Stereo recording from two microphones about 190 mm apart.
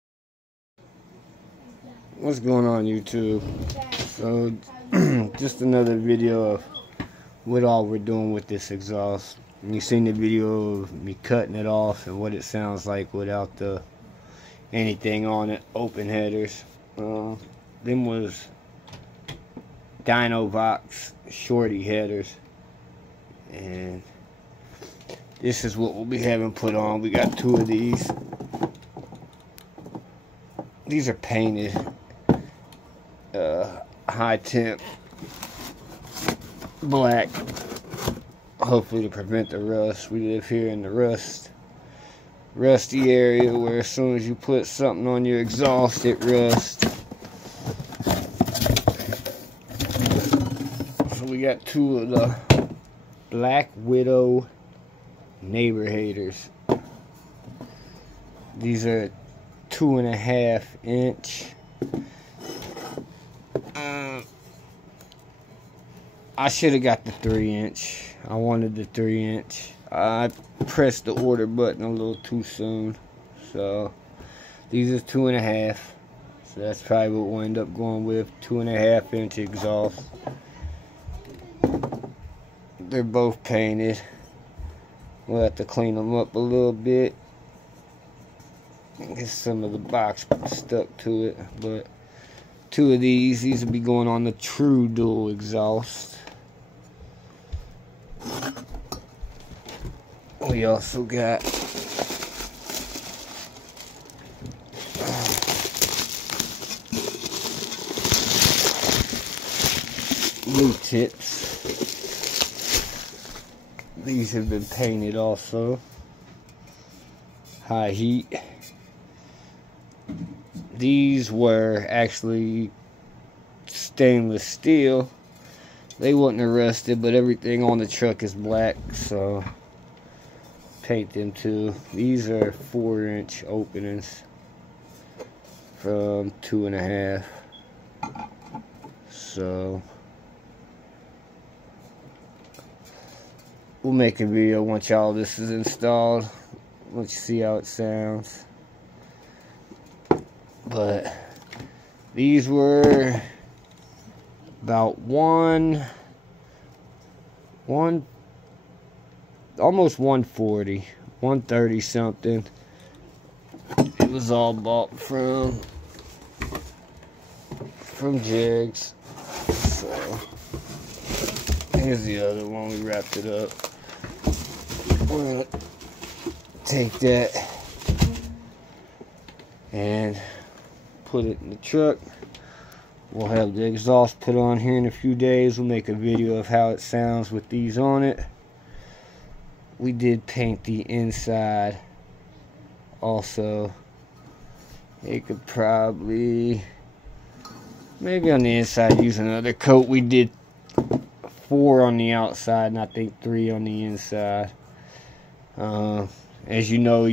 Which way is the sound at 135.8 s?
5° right (ahead or behind).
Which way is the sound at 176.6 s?
15° right (ahead or behind).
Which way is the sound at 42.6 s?
Centre (ahead or behind).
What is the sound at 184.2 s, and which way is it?
Speech, 5° left (ahead or behind).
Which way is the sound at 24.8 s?
Centre (ahead or behind).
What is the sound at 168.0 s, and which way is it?
Speech, 10° right (ahead or behind).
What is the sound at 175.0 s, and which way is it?
Speech, 20° right (ahead or behind).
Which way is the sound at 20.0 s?
10° left (ahead or behind).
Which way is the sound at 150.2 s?
5° right (ahead or behind).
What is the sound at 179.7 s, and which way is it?
Speech, 5° left (ahead or behind).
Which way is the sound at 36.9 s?
5° right (ahead or behind).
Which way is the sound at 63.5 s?
Centre (ahead or behind).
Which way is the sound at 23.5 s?
10° left (ahead or behind).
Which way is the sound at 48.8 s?
55° left (ahead or behind).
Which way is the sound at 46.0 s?
5° right (ahead or behind).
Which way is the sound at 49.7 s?
50° left (ahead or behind).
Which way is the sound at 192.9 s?
5° left (ahead or behind).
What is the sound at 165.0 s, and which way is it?
Speech, 20° right (ahead or behind).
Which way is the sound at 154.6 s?
Centre (ahead or behind).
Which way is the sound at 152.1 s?
5° right (ahead or behind).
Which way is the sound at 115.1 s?
10° left (ahead or behind).